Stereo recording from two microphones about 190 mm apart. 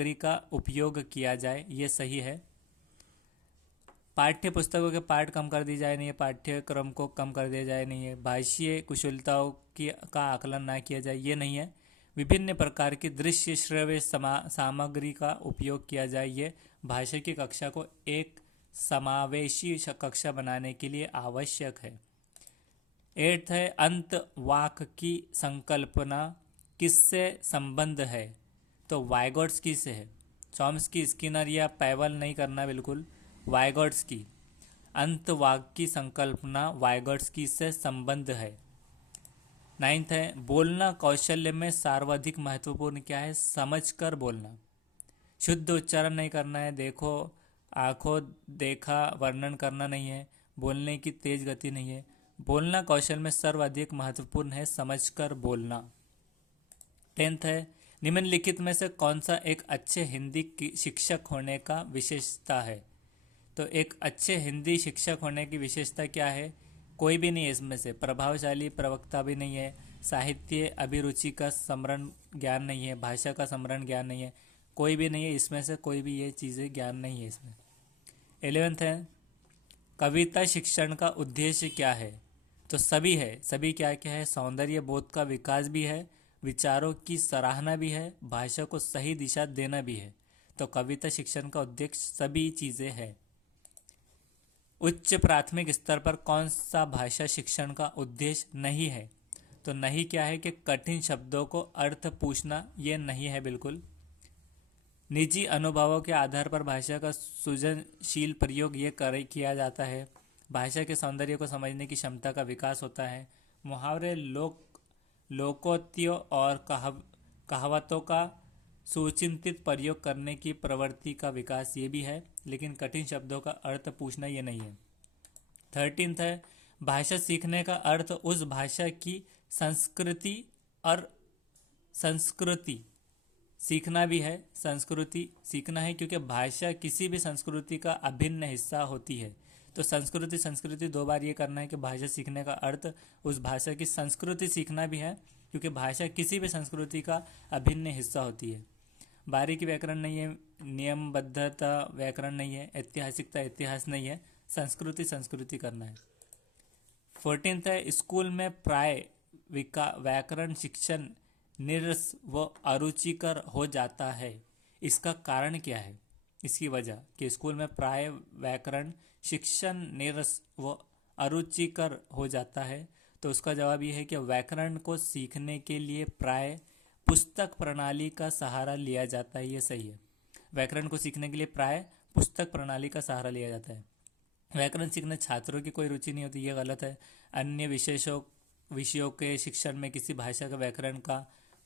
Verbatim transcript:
का उपयोग किया जाए, ये सही है। पाठ्य पुस्तकों के पाठ कम कर दी जाए, नहीं है। पाठ्यक्रम को कम कर दिया जाए, नहीं है। भाषीय कुशलताओं की का आकलन ना किया जाए, ये नहीं है। विभिन्न प्रकार की दृश्य श्रव्य सामग्री का उपयोग किया जाए, ये भाषा की कक्षा को एक समावेशी कक्षा बनाने के लिए आवश्यक है। एट्थ है अंत वाक की संकल्पना किससे संबंध है, तो वाइगोट्स्की से है। चॉम्स्की, स्किनर या पैवल नहीं करना, बिल्कुल वाइगोट्स्की। अंत वाक की संकल्पना वाइगोट्स्की से संबंध है। नाइन्थ है बोलना कौशल्य में सर्वाधिक महत्वपूर्ण क्या है, समझकर बोलना। शुद्ध उच्चारण नहीं करना है, देखो आंखों देखा वर्णन करना नहीं है, बोलने की तेज गति नहीं है। बोलना कौशल में सर्वाधिक महत्वपूर्ण है समझकर बोलना। टेंथ है निम्नलिखित में से कौन सा एक अच्छे हिंदी शिक्षक होने का विशेषता है, तो एक अच्छे हिंदी शिक्षक होने की विशेषता क्या है, कोई भी नहीं है इसमें से। प्रभावशाली प्रवक्ता भी नहीं है, साहित्य अभिरुचि का समरण ज्ञान नहीं है, भाषा का समरण ज्ञान नहीं है, कोई भी नहीं है इसमें से, कोई भी ये चीज़ें ज्ञान नहीं है इसमें। एलेवेंथ है कविता शिक्षण का उद्देश्य क्या है, तो सभी है। सभी क्या क्या है, सौंदर्य बोध का विकास भी है, विचारों की सराहना भी है, भाषा को सही दिशा देना भी है। तो कविता शिक्षण का उद्देश्य सभी चीज़ें हैं। उच्च प्राथमिक स्तर पर कौन सा भाषा शिक्षण का उद्देश्य नहीं है, तो नहीं क्या है कि कठिन शब्दों को अर्थ पूछना, ये नहीं है बिल्कुल। निजी अनुभवों के आधार पर भाषा का सृजनशील प्रयोग ये कर किया जाता है। भाषा के सौंदर्य को समझने की क्षमता का विकास होता है। मुहावरे, लोक लोकोक्तियों और कहाव कहावतों का सुचिंतित प्रयोग करने की प्रवृत्ति का विकास ये भी है, लेकिन कठिन शब्दों का अर्थ पूछना ये नहीं है। थर्टीन्थ है भाषा सीखने का अर्थ उस भाषा की संस्कृति और संस्कृति सीखना भी है। संस्कृति सीखना है क्योंकि भाषा किसी भी संस्कृति का अभिन्न हिस्सा होती है। तो संस्कृति संस्कृति दो बार ये करना है कि भाषा सीखने का अर्थ उस भाषा की संस्कृति सीखना भी है, क्योंकि भाषा किसी भी संस्कृति का अभिन्न हिस्सा होती है। बारीकी व्याकरण नहीं है, नियमबद्धता व्याकरण नहीं है, ऐतिहासिकता इतिहास नहीं है, संस्कृति संस्कृति करना है। फोर्टीन्थ है स्कूल में प्राय विका व्याकरण शिक्षण निरस व अरुचिकर हो जाता है। इसका कारण क्या है, इसकी वजह कि स्कूल में प्राय व्याकरण शिक्षण निरस व अरुचिकर हो जाता है, तो उसका जवाब ये है कि व्याकरण को सीखने के लिए प्राय पुस्तक प्रणाली का सहारा लिया जाता है। ये सही है। व्याकरण को सीखने के लिए प्राय पुस्तक प्रणाली का सहारा लिया जाता है। व्याकरण सीखने छात्रों की कोई रुचि नहीं होती, ये गलत है। अन्य विशेषों विषयों के शिक्षण में किसी भाषा का व्याकरण का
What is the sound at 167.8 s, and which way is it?
Speech, 35° left (ahead or behind).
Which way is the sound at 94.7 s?
45° left (ahead or behind).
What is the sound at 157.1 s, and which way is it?
Speech, 40° left (ahead or behind).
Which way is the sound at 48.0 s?
45° left (ahead or behind).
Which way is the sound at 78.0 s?
45° left (ahead or behind).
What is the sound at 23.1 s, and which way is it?
Speech, 45° left (ahead or behind).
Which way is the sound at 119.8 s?
40° left (ahead or behind).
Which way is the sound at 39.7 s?
40° left (ahead or behind).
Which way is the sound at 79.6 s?
45° left (ahead or behind).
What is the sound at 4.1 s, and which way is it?
Speech, 45° left (ahead or behind).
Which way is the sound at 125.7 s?
40° left (ahead or behind).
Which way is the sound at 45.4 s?
45° left (ahead or behind).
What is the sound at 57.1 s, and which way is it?
Speech, 40° left (ahead or behind).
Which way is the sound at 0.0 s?
45° left (ahead or behind).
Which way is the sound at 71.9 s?
40° left (ahead or behind).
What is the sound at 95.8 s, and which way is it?
Speech, 45° left (ahead or behind).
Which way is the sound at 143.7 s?
40° left (ahead or behind).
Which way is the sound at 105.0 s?
45° left (ahead or behind).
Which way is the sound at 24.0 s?
45° left (ahead or behind).